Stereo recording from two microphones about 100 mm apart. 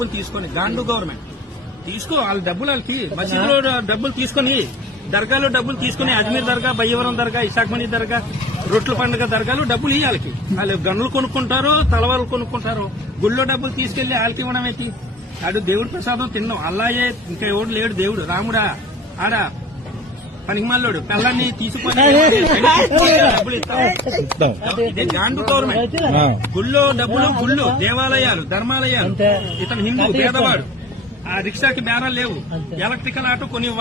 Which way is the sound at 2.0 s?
30° right (ahead or behind).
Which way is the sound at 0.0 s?
30° right (ahead or behind).